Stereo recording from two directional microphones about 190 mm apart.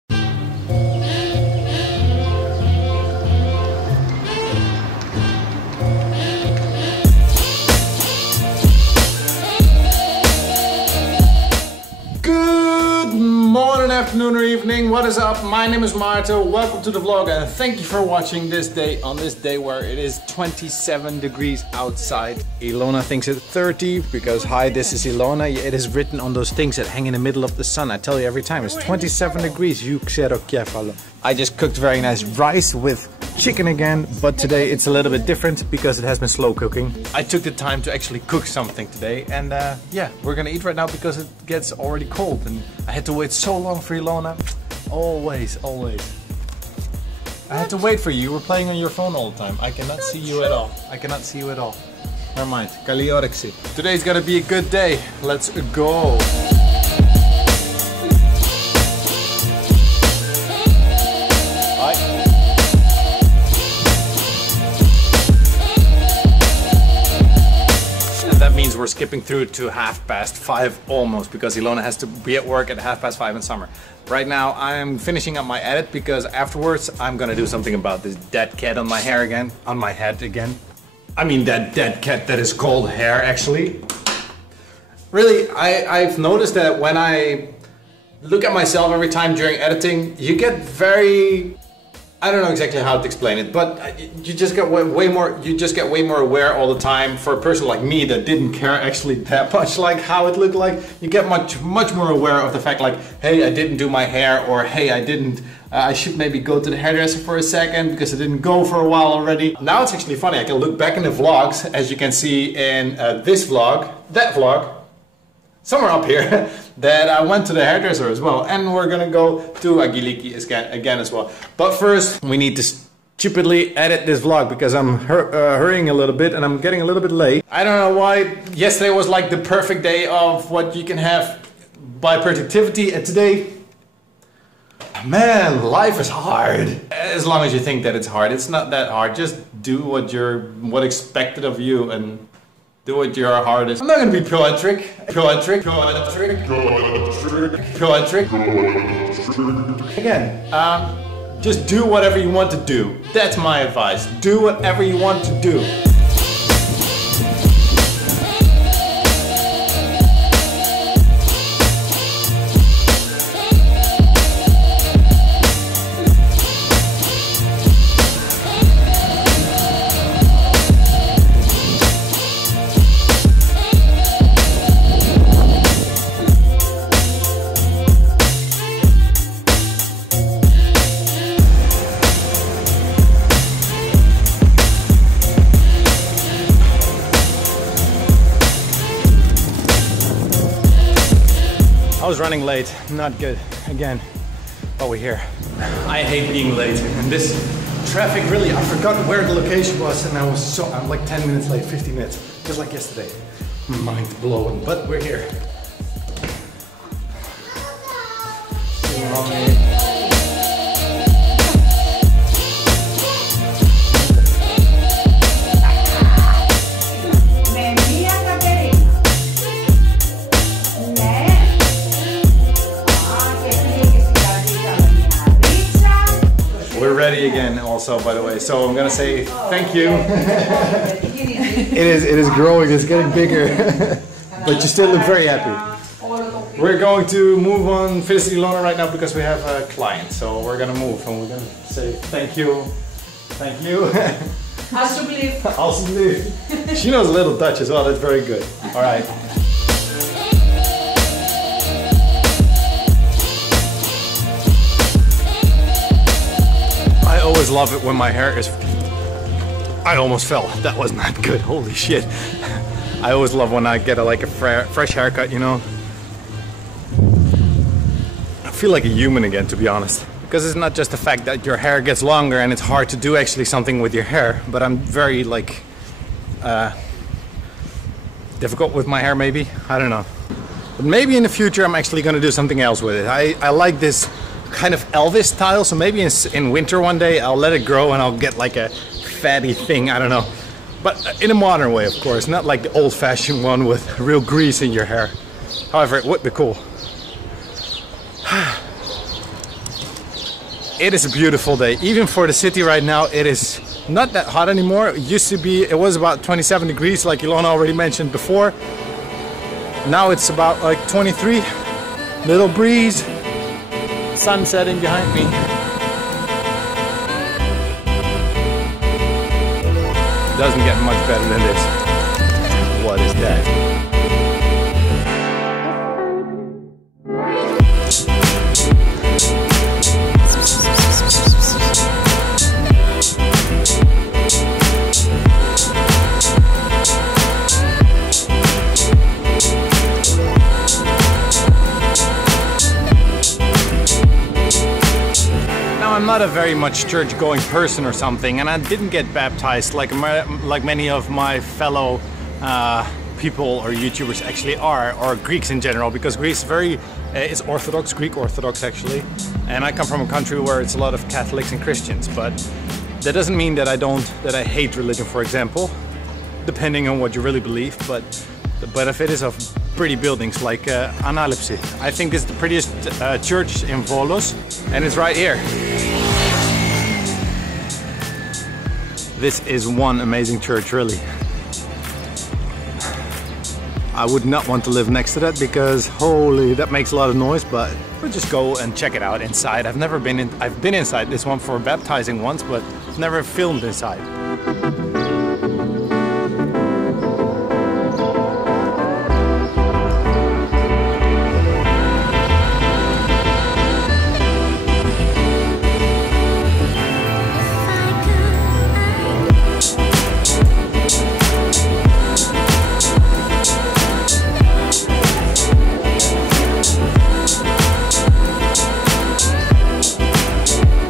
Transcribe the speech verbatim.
Afternoon or evening, what is up? My name is Maarten, welcome to the vlog and thank you for watching this day on this day where it is twenty-seven degrees outside. Ilona thinks it's thirty because hi, this is Ilona. It is written on those things that hang in the middle of the sun. I tell you every time, it's twenty-seven degrees. I just cooked very nice rice with chicken again, but today it's a little bit different because it has been slow cooking. I took the time to actually cook something today and uh, yeah, we're gonna eat right now because it gets already cold and I had to wait so long for Ilona. Always, always. I had to wait for you. You were playing on your phone all the time. I cannot see you at all. I cannot see you at all. Never mind. Today's gonna be a good day. Let's go. That means we're skipping through to half past five almost because Ilona has to be at work at half past five in summer. Right now I'm finishing up my edit because afterwards I'm gonna do something about this dead cat on my hair again, on my head again. I mean that dead cat that is called hair actually. Really, I, I've noticed that when I look at myself every time during editing, you get very... I don't know exactly how to explain it, but you just get way, way more. You just get way more aware all the time. For a person like me that didn't care actually that much, like how it looked like, you get much, much more aware of the fact, like, hey, I didn't do my hair, or hey, I didn't. Uh, I should maybe go to the hairdresser for a second because I didn't go for a while already. Now it's actually funny. I can look back in the vlogs, as you can see in uh, this vlog, that vlog, somewhere up here, that I went to the hairdresser as well, and we're gonna go to Agiliki again, again as well. But first, we need to stupidly edit this vlog because I'm hur uh, hurrying a little bit and I'm getting a little bit late. I don't know why. Yesterday was like the perfect day of what you can have by productivity, and today, man, life is hard. As long as you think that it's hard, it's not that hard. Just do what you're, what expected of you, and do it your hardest. I'm not gonna be pro-electric. Pro-electric. Pro-electric. Pro-electric. Pro-electric. Again, um, just do whatever you want to do. That's my advice. Do whatever you want to do. I was running late, not good, again, but we're here. I hate being late, and this traffic really, I forgot where the location was, and I was so, I'm like ten minutes late, fifteen minutes, just like yesterday. Mind blowing, but we're here. We're ready again also, by the way, so I'm gonna say thank you. It is it is growing, it's getting bigger. But you still look very happy. We're going to move on Felicity Ilona right now because we have a client, so we're gonna move and we're gonna say thank you. Thank you. Alsjeblieft. Alsjeblieft. She knows a little Dutch as well, that's very good. Alright. I always love it when my hair is... I almost fell. That was not good. Holy shit. I always love when I get a, like a fre fresh haircut, you know. I feel like a human again, to be honest. Because it's not just the fact that your hair gets longer and it's hard to do actually something with your hair. But I'm very like... Uh, difficult with my hair maybe. I don't know. But maybe in the future I'm actually going to do something else with it. I, I like this kind of Elvis style, so maybe in, in winter one day I'll let it grow and I'll get like a fatty thing, I don't know. But in a modern way, of course, not like the old-fashioned one with real grease in your hair. However, it would be cool. It is a beautiful day, even for the city right now. It is not that hot anymore. It used to be, it was about twenty-seven degrees, like Ilona already mentioned before. Now it's about like twenty-three, little breeze. Sun setting behind me. Doesn't get much better than this. What is that? I'm not a very much church-going person or something, and I didn't get baptized like like many of my fellow uh, people or YouTubers actually are, or Greeks in general, because Greece is very uh, is Orthodox, Greek Orthodox actually, and I come from a country where it's a lot of Catholics and Christians. But that doesn't mean that I don't that I hate religion, for example, depending on what you really believe. But the benefit of pretty buildings like uh, Analepsi. I think this is the prettiest uh, church in Volos, and it's right here. This is one amazing church, really. I would not want to live next to that because holy, that makes a lot of noise, but we'll just go and check it out inside. I've never been in, I've been inside this one for baptizing once, but I've never filmed inside.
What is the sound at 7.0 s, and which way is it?
Music, centre (ahead or behind).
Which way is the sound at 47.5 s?
15° left (ahead or behind).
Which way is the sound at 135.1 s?
Centre (ahead or behind).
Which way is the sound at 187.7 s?
Centre (ahead or behind).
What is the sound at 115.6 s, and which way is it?
Speech, centre (ahead or behind).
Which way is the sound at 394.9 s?
Centre (ahead or behind).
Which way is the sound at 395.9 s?
Centre (ahead or behind).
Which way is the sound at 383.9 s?
5° left (ahead or behind).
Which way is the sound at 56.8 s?
Centre (ahead or behind).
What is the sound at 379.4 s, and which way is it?
Speech, centre (ahead or behind).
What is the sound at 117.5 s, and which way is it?
A man's voice, centre (ahead or behind).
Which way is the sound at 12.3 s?
Centre (ahead or behind).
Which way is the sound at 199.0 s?
Centre (ahead or behind).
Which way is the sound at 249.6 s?
Centre (ahead or behind).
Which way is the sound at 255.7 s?
Centre (ahead or behind).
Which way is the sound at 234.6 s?
15° left (ahead or behind).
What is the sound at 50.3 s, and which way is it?
Speech, 30° left (ahead or behind).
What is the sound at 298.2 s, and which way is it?
Crow, 5° right (ahead or behind).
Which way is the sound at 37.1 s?
Centre (ahead or behind).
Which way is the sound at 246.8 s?
5° left (ahead or behind).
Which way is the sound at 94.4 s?
Centre (ahead or behind).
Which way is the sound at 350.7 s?
Centre (ahead or behind).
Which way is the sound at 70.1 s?
Centre (ahead or behind).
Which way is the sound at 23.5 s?
5° left (ahead or behind).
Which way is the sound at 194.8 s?
Centre (ahead or behind).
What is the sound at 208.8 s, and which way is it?
Music, centre (ahead or behind).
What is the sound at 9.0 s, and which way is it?
Music, centre (ahead or behind).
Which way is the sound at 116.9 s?
Centre (ahead or behind).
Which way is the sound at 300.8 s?
Centre (ahead or behind).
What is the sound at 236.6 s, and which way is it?
Speech, 5° left (ahead or behind).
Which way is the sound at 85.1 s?
Centre (ahead or behind).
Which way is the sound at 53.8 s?
Centre (ahead or behind).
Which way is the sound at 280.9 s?
Centre (ahead or behind).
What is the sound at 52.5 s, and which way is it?
Speech, 20° left (ahead or behind).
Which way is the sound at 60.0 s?
Centre (ahead or behind).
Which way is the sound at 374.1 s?
Centre (ahead or behind).